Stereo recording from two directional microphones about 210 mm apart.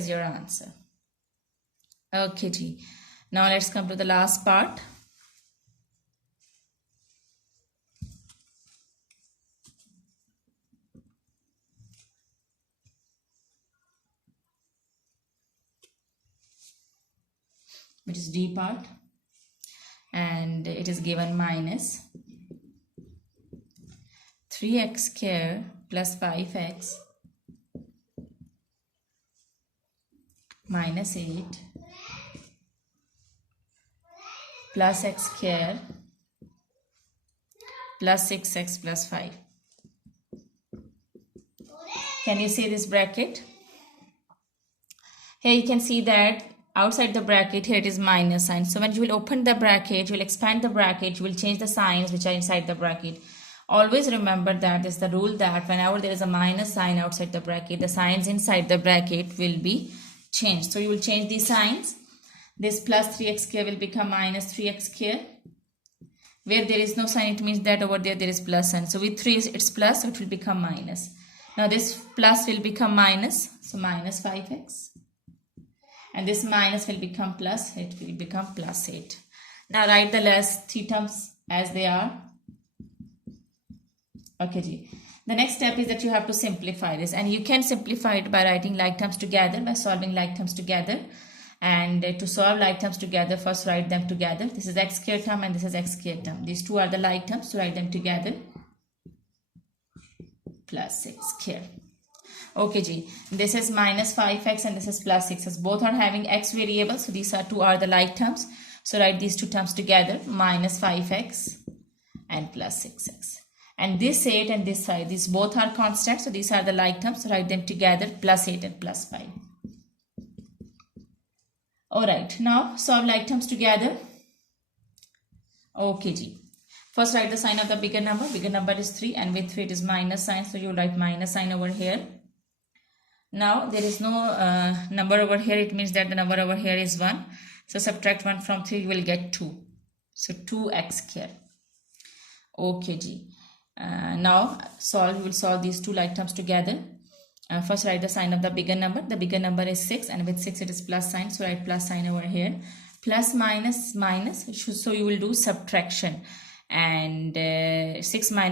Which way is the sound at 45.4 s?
45° right (ahead or behind).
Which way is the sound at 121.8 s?
45° right (ahead or behind).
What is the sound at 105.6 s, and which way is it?
A woman's voice, 40° right (ahead or behind).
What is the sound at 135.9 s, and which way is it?
A woman's voice, 45° right (ahead or behind).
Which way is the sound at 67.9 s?
50° right (ahead or behind).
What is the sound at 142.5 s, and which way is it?
A woman's voice, 45° right (ahead or behind).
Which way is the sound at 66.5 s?
50° right (ahead or behind).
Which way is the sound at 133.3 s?
50° right (ahead or behind).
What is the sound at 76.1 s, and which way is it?
A woman's voice, 45° right (ahead or behind).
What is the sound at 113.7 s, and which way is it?
A woman's voice, 45° right (ahead or behind).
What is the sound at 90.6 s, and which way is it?
A woman's voice, 45° right (ahead or behind).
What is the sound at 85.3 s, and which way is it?
A woman's voice, 45° right (ahead or behind).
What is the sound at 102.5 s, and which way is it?
A woman's voice, 50° right (ahead or behind).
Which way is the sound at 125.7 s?
45° right (ahead or behind).